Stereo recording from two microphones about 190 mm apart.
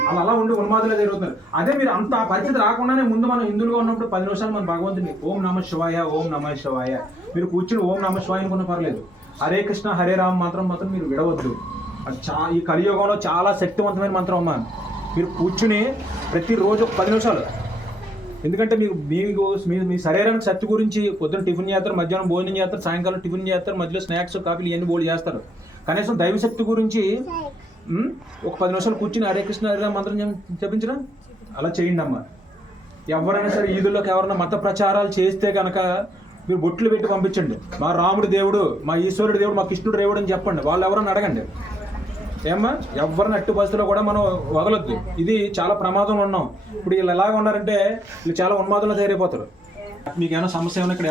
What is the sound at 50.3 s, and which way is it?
Speech, 5° right (ahead or behind).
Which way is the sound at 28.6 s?
20° right (ahead or behind).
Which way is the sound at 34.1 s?
20° right (ahead or behind).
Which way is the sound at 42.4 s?
20° right (ahead or behind).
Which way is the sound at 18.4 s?
15° right (ahead or behind).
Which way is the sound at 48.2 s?
15° right (ahead or behind).